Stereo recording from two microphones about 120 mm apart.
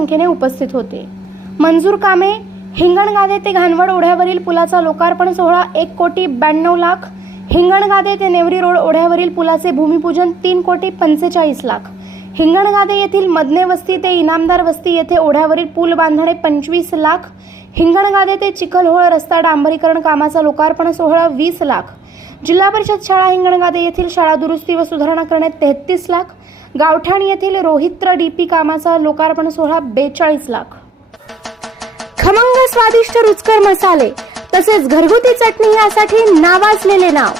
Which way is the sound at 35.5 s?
Centre (ahead or behind).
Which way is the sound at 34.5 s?
30° right (ahead or behind).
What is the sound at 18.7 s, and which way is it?
A woman's voice, 25° right (ahead or behind).